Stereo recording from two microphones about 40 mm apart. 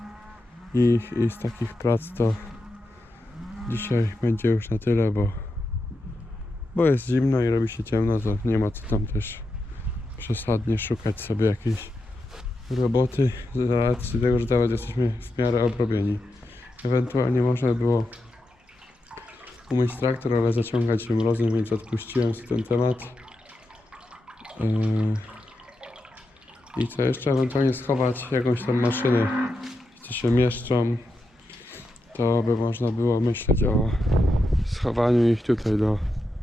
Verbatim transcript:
I, i z takich prac to dzisiaj będzie już na tyle, bo, bo jest zimno i robi się ciemno, to nie ma co tam też przesadnie szukać sobie jakiejś roboty z racji tego, że nawet jesteśmy w miarę obrobieni. Ewentualnie można było umyć traktor, ale zaciągać się mrozem, więc odpuściłem sobie ten temat. Yy. I co jeszcze? Ewentualnie schować jakąś tam maszynę, co się mieszczą, to by można było myśleć o schowaniu ich tutaj do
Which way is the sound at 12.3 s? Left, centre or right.
Centre.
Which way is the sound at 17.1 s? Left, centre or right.
Left.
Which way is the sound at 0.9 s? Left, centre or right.
Left.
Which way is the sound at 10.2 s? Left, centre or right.
Left.